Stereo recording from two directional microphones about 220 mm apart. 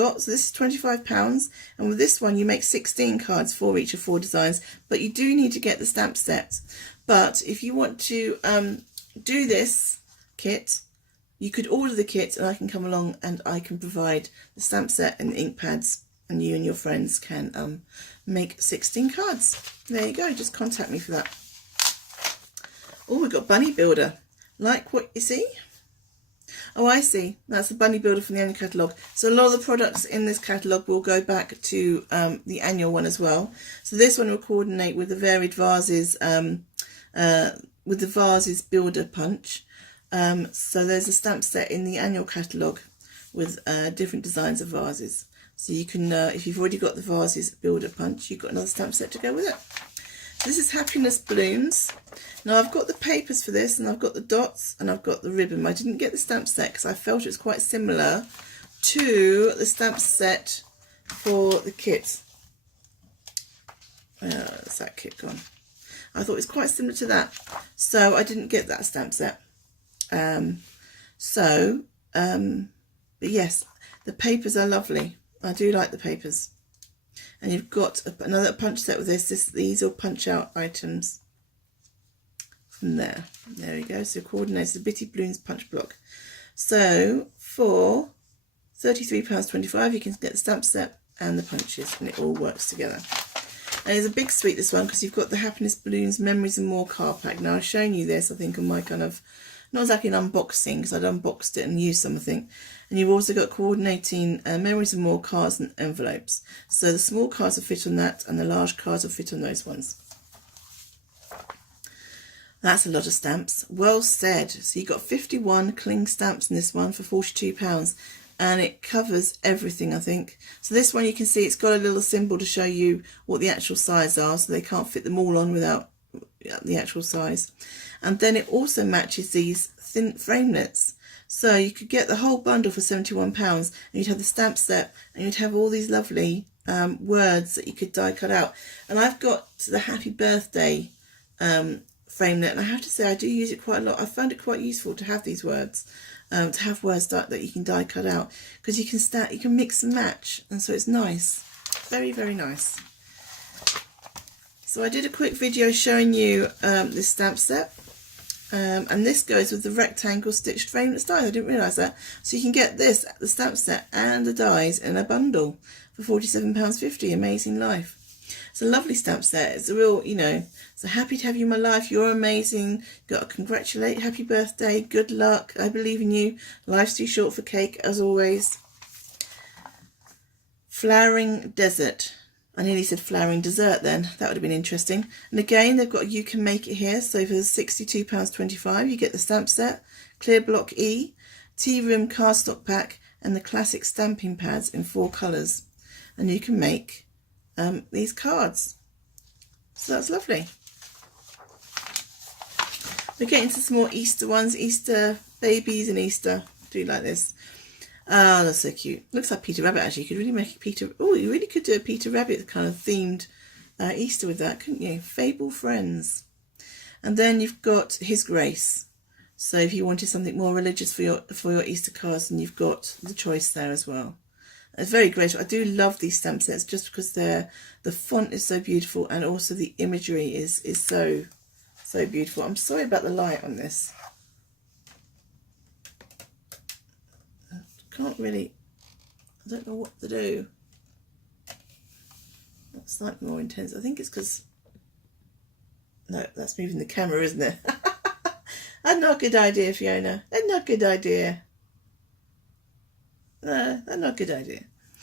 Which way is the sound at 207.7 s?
45° right (ahead or behind).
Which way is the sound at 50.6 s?
50° right (ahead or behind).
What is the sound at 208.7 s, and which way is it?
Speech, 45° right (ahead or behind).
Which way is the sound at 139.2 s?
45° right (ahead or behind).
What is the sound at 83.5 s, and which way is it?
Speech, 45° right (ahead or behind).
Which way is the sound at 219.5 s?
45° right (ahead or behind).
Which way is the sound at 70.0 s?
45° right (ahead or behind).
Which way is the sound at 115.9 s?
45° right (ahead or behind).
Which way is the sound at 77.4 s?
45° right (ahead or behind).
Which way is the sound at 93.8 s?
45° right (ahead or behind).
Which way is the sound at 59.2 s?
50° right (ahead or behind).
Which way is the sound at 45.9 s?
45° right (ahead or behind).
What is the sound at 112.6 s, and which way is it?
Speech, 45° right (ahead or behind).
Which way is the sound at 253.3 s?
40° right (ahead or behind).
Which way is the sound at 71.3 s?
45° right (ahead or behind).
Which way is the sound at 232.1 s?
45° right (ahead or behind).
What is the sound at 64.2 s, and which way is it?
Speech, 45° right (ahead or behind).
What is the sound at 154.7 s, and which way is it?
Speech, 45° right (ahead or behind).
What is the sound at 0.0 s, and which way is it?
Speech, 40° right (ahead or behind).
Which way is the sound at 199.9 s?
45° right (ahead or behind).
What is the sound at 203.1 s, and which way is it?
Speech, 45° right (ahead or behind).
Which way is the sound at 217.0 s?
45° right (ahead or behind).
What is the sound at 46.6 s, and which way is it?
Speech, 45° right (ahead or behind).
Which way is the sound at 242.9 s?
45° right (ahead or behind).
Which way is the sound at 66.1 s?
45° right (ahead or behind).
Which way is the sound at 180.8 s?
45° right (ahead or behind).